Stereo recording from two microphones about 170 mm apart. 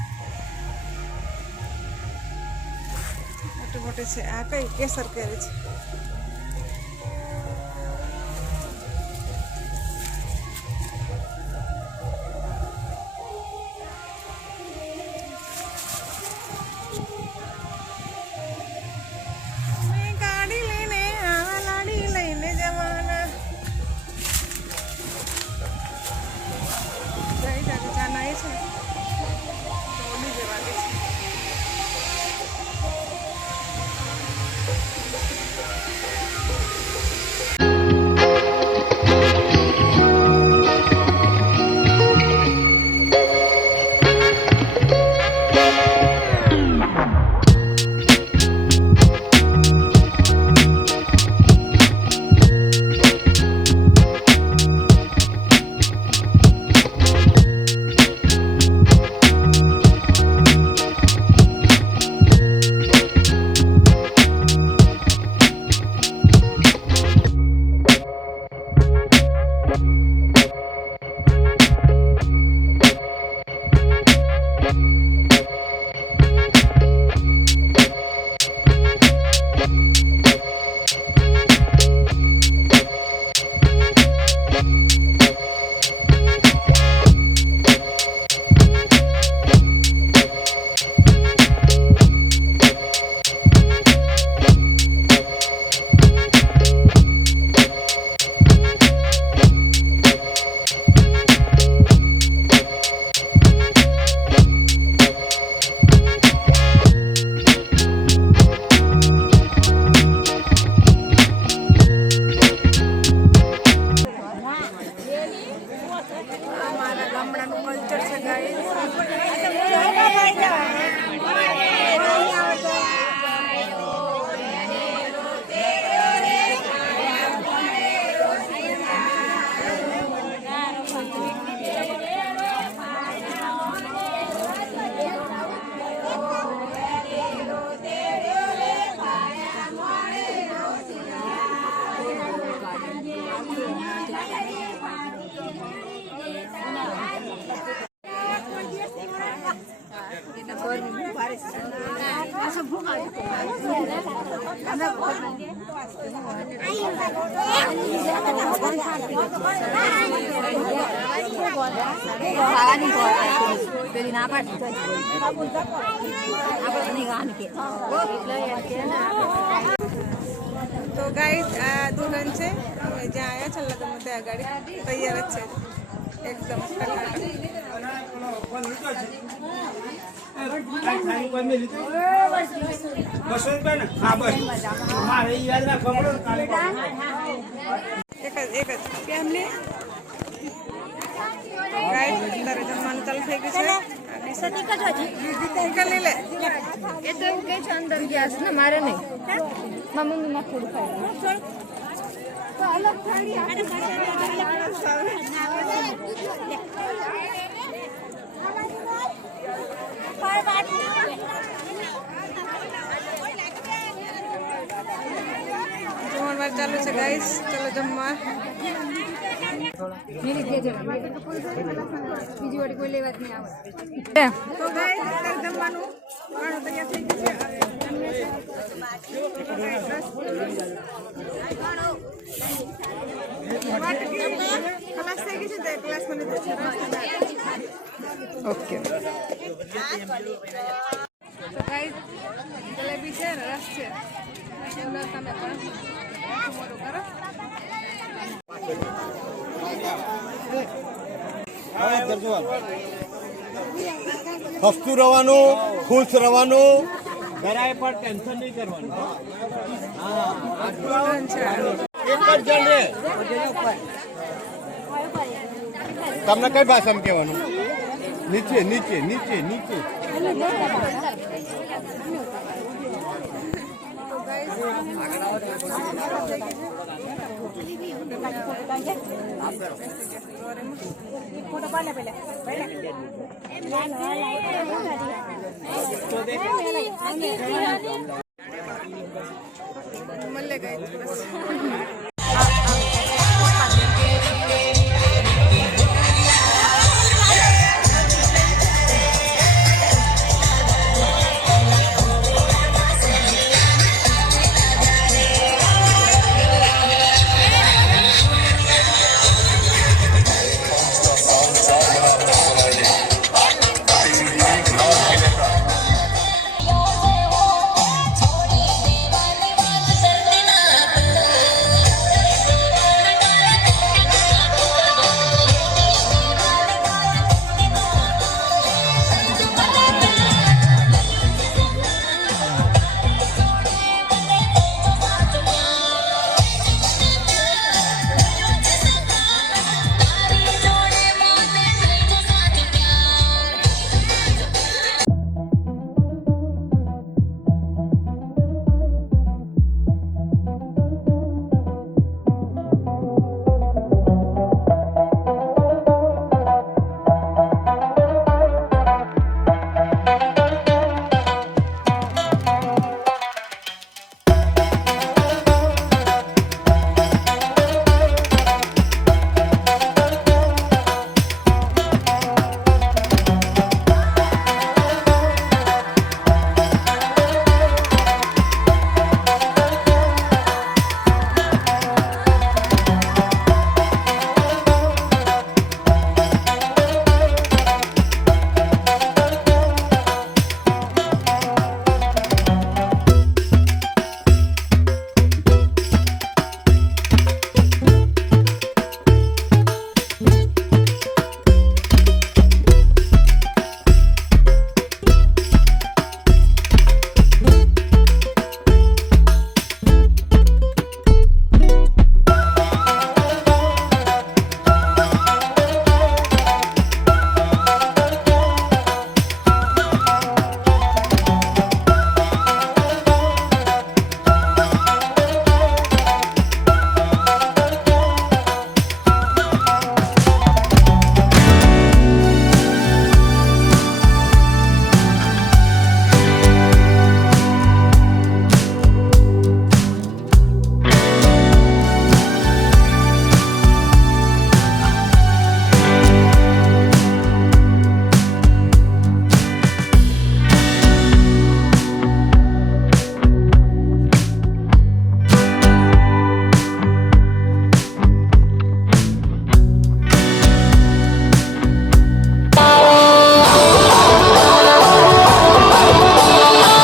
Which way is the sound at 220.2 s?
65° left (ahead or behind).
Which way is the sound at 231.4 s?
90° right.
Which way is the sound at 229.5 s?
70° right (ahead or behind).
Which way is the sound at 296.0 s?
60° left (ahead or behind).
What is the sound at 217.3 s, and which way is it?
A woman's voice, centre (ahead or behind).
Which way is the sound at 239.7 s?
75° right (ahead or behind).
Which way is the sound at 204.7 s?
50° right (ahead or behind).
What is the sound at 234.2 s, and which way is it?
Chatter, 70° right (ahead or behind).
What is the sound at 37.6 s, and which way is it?
Music, centre (ahead or behind).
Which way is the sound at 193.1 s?
Centre (ahead or behind).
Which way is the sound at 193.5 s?
20° right (ahead or behind).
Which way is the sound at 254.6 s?
50° right (ahead or behind).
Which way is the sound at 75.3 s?
Centre (ahead or behind).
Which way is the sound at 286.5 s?
20° right (ahead or behind).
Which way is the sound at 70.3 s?
Centre (ahead or behind).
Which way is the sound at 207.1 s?
45° left (ahead or behind).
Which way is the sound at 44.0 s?
Centre (ahead or behind).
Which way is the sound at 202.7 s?
50° right (ahead or behind).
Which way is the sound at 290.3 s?
Centre (ahead or behind).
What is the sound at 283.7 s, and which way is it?
Speech, 35° right (ahead or behind).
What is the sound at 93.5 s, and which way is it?
Music, centre (ahead or behind).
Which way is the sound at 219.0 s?
65° left (ahead or behind).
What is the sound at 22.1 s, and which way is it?
Music, 15° left (ahead or behind).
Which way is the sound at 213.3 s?
30° left (ahead or behind).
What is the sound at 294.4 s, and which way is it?
Music, 30° left (ahead or behind).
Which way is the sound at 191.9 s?
5° left (ahead or behind).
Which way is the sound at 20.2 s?
5° right (ahead or behind).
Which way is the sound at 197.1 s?
70° left (ahead or behind).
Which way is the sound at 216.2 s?
Centre (ahead or behind).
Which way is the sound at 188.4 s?
5° left (ahead or behind).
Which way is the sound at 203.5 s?
35° right (ahead or behind).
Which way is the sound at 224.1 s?
5° left (ahead or behind).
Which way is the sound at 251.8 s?
35° right (ahead or behind).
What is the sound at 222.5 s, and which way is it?
Speech, 70° left (ahead or behind).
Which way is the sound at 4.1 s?
10° left (ahead or behind).